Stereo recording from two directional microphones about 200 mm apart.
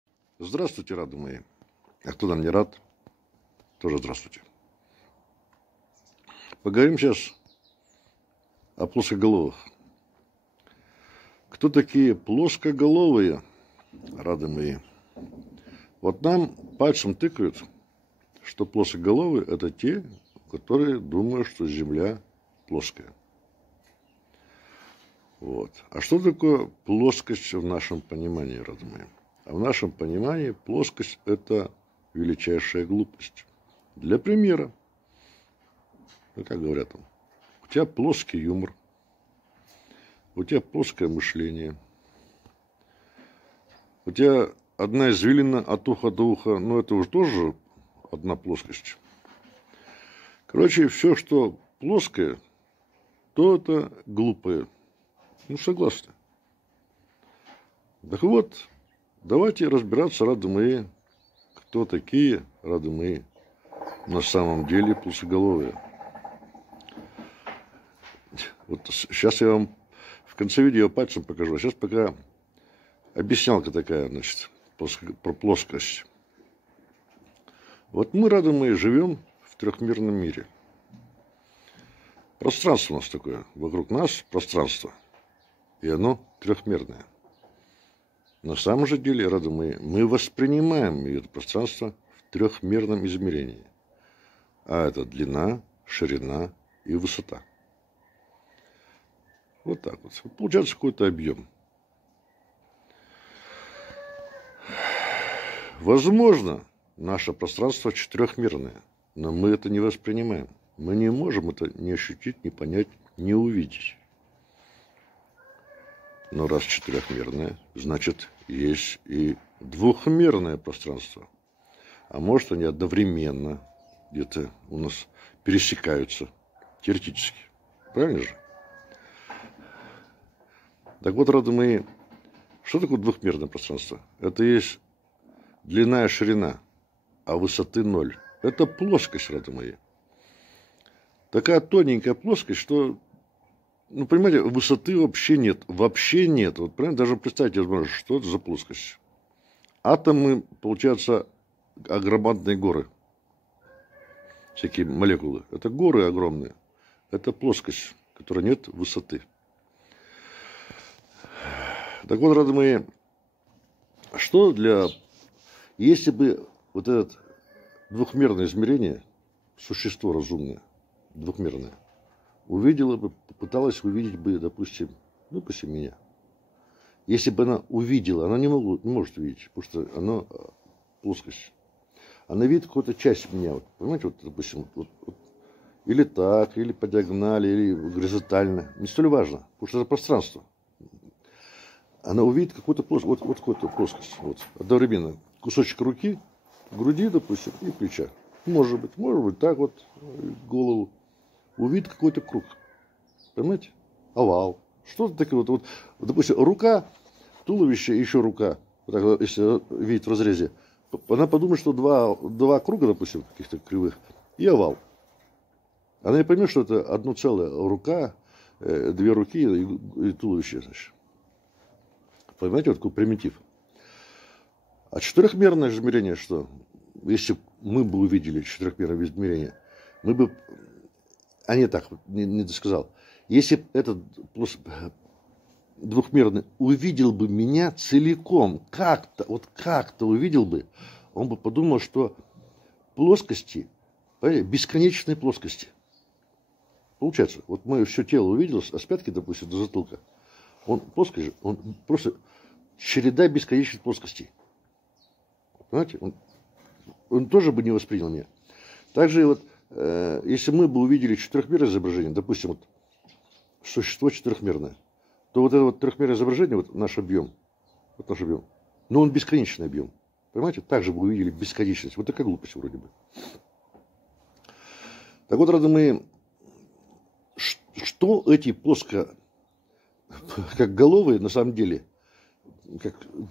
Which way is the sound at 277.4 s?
5° left (ahead or behind).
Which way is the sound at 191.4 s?
5° left (ahead or behind).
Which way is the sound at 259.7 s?
5° left (ahead or behind).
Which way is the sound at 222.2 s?
Centre (ahead or behind).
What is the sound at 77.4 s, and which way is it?
Speech, 10° left (ahead or behind).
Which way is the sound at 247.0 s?
5° left (ahead or behind).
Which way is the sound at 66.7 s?
10° left (ahead or behind).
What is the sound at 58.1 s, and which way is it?
Speech, 10° left (ahead or behind).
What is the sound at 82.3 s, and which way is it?
Speech, 10° left (ahead or behind).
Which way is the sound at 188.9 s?
5° left (ahead or behind).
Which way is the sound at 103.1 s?
10° left (ahead or behind).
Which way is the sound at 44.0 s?
10° left (ahead or behind).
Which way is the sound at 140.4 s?
10° left (ahead or behind).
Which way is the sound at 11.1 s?
10° left (ahead or behind).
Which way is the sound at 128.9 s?
10° left (ahead or behind).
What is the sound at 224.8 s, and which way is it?
Speech, centre (ahead or behind).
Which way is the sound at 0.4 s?
10° left (ahead or behind).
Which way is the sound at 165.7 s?
5° left (ahead or behind).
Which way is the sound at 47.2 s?
10° left (ahead or behind).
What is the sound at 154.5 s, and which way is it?
Speech, 10° left (ahead or behind).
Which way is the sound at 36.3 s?
10° left (ahead or behind).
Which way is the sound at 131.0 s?
10° left (ahead or behind).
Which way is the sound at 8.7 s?
10° left (ahead or behind).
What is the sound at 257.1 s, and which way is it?
Speech, 5° left (ahead or behind).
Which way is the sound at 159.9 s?
10° left (ahead or behind).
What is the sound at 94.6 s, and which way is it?
Speech, 10° left (ahead or behind).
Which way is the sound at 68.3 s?
10° left (ahead or behind).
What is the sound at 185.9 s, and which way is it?
Speech, centre (ahead or behind).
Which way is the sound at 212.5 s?
Centre (ahead or behind).